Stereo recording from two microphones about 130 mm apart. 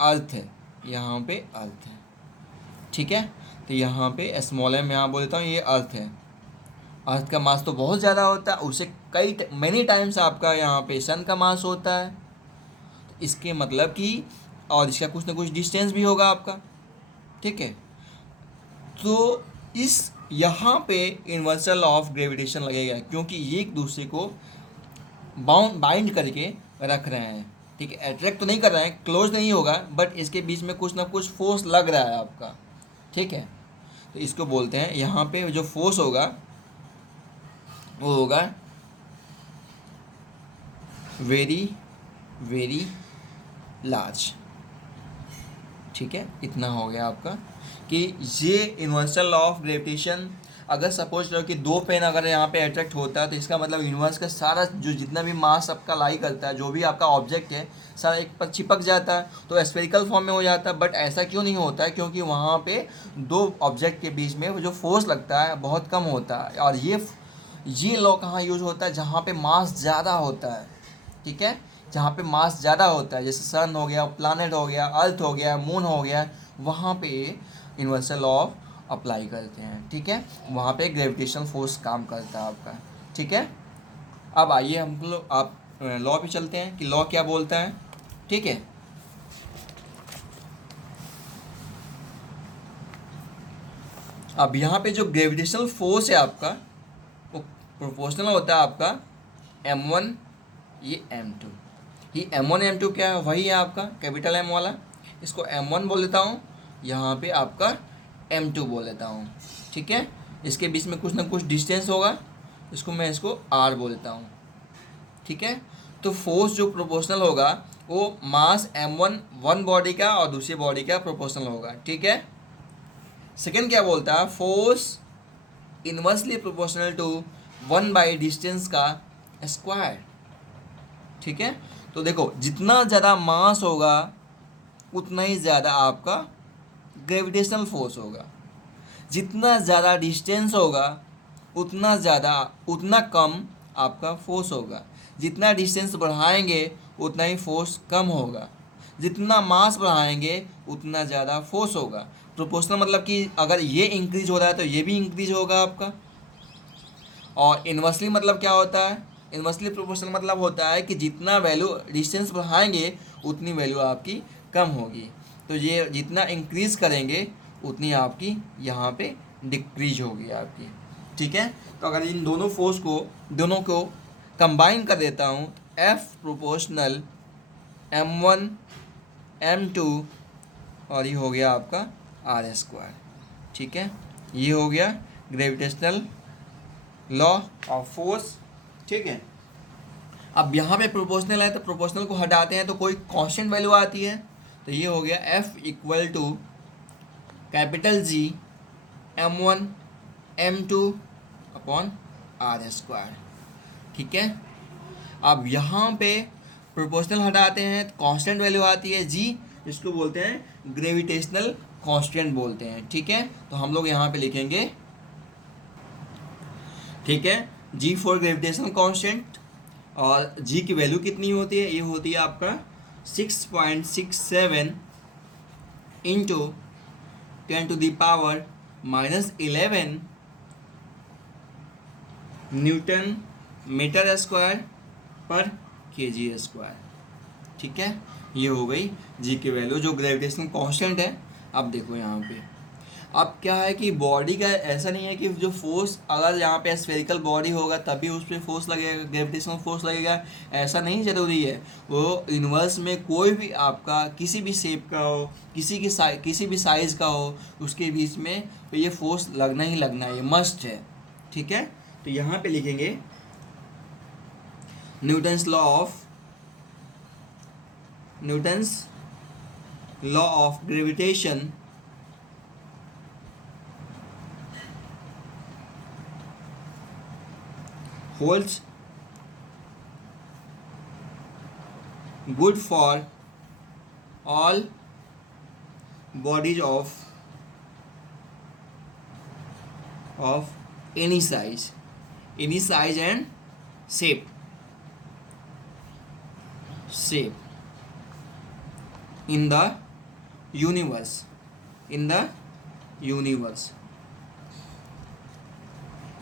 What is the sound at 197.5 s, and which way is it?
Speech, 65° left (ahead or behind).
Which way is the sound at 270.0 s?
70° left (ahead or behind).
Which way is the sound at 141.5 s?
60° left (ahead or behind).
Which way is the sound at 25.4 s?
50° left (ahead or behind).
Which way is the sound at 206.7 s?
90° left.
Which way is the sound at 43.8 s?
60° left (ahead or behind).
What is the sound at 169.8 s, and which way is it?
A man's voice, 45° left (ahead or behind).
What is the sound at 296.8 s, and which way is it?
Speech, 70° left (ahead or behind).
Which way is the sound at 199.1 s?
75° left (ahead or behind).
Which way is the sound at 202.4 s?
70° left (ahead or behind).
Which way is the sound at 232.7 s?
90° left.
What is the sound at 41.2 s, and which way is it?
Speech, 60° left (ahead or behind).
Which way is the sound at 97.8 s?
45° left (ahead or behind).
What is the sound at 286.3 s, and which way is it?
Speech, 75° left (ahead or behind).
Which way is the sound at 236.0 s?
65° left (ahead or behind).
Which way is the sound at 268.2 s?
75° left (ahead or behind).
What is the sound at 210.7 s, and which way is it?
A man's voice, 75° left (ahead or behind).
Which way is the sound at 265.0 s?
75° left (ahead or behind).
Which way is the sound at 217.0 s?
60° left (ahead or behind).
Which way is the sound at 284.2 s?
65° left (ahead or behind).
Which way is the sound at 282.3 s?
70° left (ahead or behind).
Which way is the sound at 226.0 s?
65° left (ahead or behind).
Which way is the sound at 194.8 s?
70° left (ahead or behind).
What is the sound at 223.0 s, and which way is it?
A man's voice, 90° left.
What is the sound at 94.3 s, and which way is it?
Speech, 45° left (ahead or behind).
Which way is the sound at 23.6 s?
50° left (ahead or behind).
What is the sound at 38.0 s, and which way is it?
Speech, 55° left (ahead or behind).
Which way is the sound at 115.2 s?
40° left (ahead or behind).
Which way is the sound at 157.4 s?
55° left (ahead or behind).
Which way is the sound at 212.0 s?
60° left (ahead or behind).